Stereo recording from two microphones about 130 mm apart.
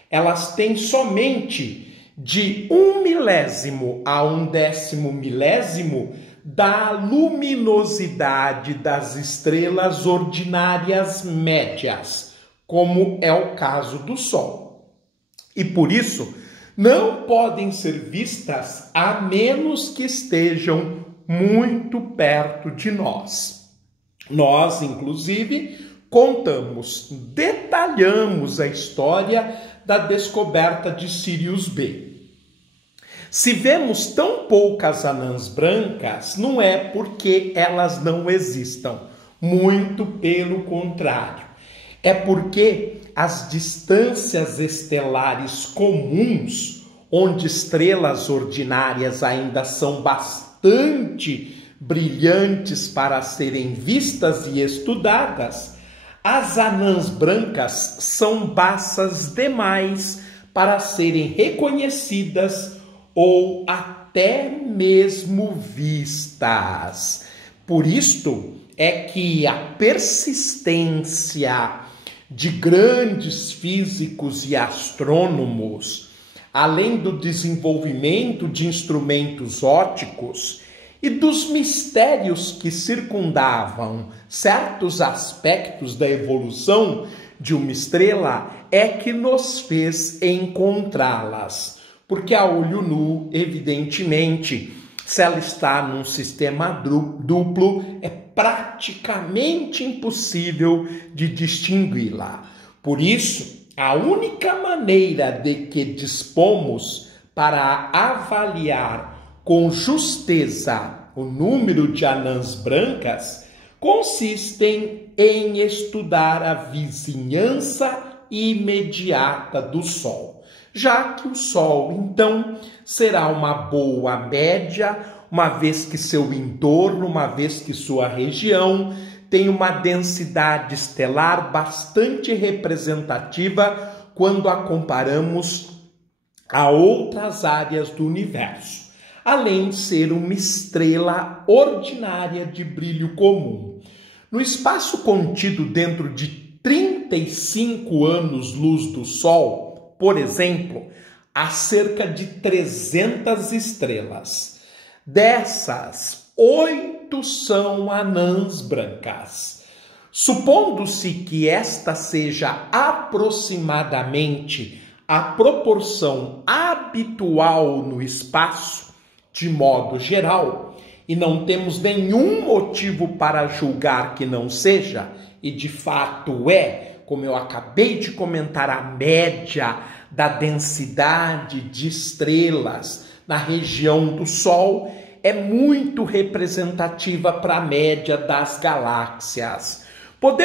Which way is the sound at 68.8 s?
50° left (ahead or behind).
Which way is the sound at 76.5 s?
35° left (ahead or behind).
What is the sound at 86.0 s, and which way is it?
A man's voice, 55° left (ahead or behind).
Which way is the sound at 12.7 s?
40° left (ahead or behind).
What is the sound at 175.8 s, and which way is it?
Speech, 60° left (ahead or behind).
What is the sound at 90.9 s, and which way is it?
Speech, 40° left (ahead or behind).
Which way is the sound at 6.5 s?
45° left (ahead or behind).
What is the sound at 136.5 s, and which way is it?
Speech, 35° left (ahead or behind).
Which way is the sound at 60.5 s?
40° left (ahead or behind).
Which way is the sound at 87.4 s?
25° left (ahead or behind).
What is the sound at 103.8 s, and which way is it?
Speech, 75° left (ahead or behind).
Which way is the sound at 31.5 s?
35° left (ahead or behind).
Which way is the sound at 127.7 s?
50° left (ahead or behind).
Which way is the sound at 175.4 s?
45° left (ahead or behind).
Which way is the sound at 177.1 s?
40° left (ahead or behind).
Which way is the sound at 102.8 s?
50° left (ahead or behind).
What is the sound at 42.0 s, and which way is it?
A man's voice, 30° left (ahead or behind).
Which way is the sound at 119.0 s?
45° left (ahead or behind).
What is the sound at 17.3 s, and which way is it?
Speech, 55° left (ahead or behind).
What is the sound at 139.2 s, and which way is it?
Speech, 45° left (ahead or behind).